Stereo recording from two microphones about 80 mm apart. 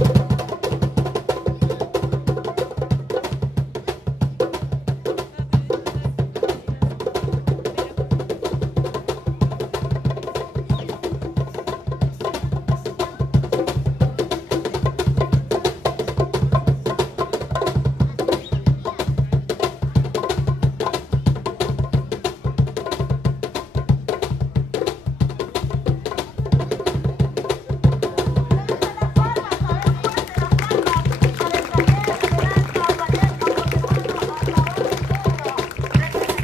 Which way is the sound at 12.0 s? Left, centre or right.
Right.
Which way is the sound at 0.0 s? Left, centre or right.
Right.